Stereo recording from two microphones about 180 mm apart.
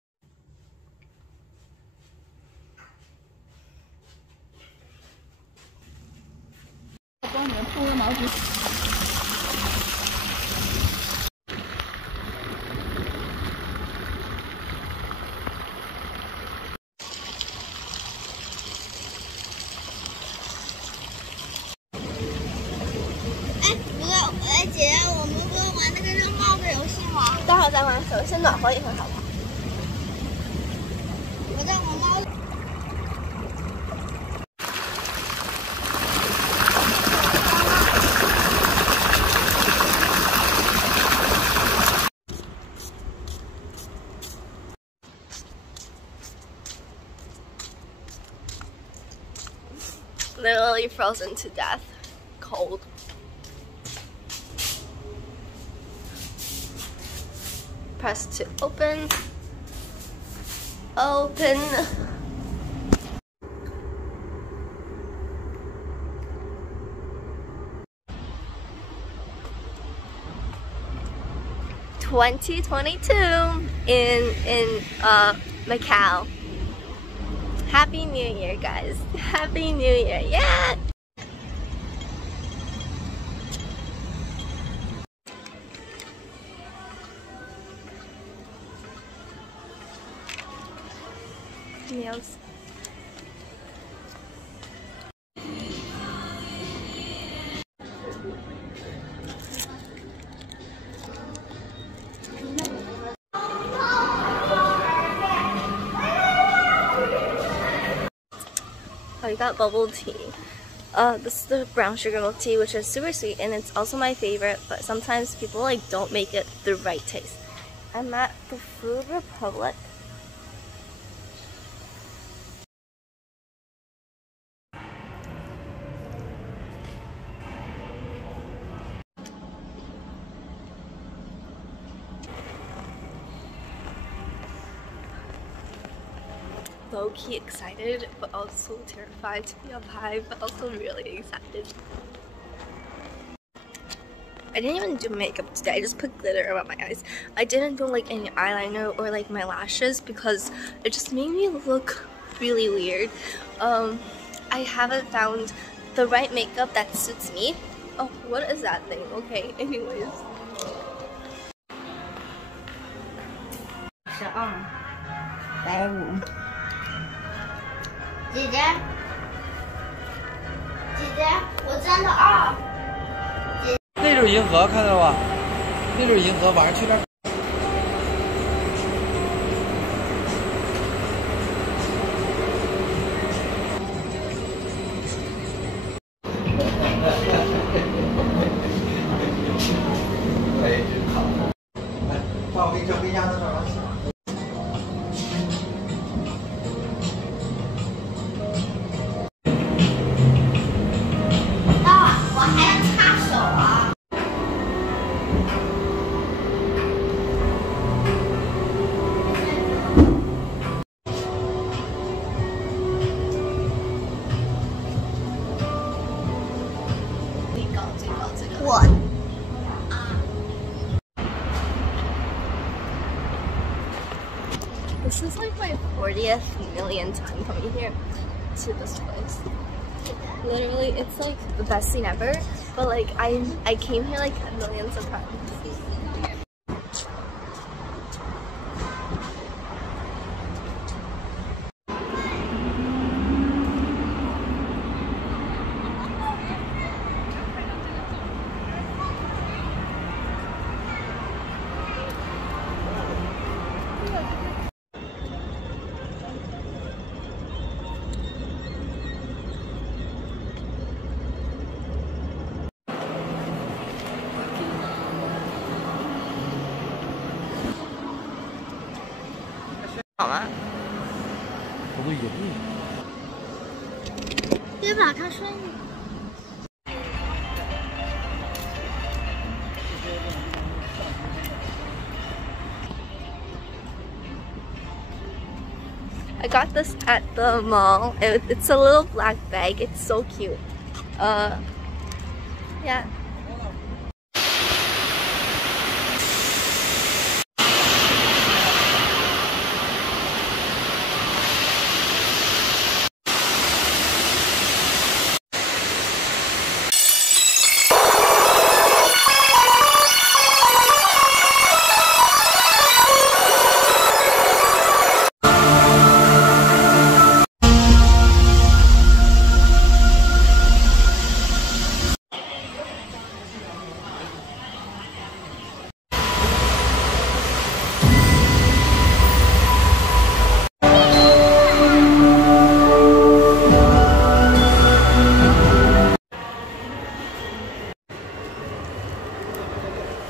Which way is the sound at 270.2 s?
10° right (ahead or behind).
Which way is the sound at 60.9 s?
Centre (ahead or behind).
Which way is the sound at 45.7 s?
5° left (ahead or behind).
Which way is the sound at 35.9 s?
20° right (ahead or behind).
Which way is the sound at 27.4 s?
25° left (ahead or behind).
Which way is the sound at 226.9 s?
5° right (ahead or behind).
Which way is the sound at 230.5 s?
35° right (ahead or behind).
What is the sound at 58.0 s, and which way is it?
Speech, 5° left (ahead or behind).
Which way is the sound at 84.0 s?
70° right (ahead or behind).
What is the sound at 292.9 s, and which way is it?
Speech, centre (ahead or behind).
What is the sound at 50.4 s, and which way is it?
Speech, 5° right (ahead or behind).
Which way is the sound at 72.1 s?
Centre (ahead or behind).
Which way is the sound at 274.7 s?
85° right.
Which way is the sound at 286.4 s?
5° left (ahead or behind).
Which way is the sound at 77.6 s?
Centre (ahead or behind).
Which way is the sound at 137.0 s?
Centre (ahead or behind).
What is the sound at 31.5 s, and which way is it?
A child's voice, 50° right (ahead or behind).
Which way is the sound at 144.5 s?
5° right (ahead or behind).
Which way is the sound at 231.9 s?
10° right (ahead or behind).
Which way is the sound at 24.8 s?
40° right (ahead or behind).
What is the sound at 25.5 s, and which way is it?
Vehicle, 55° right (ahead or behind).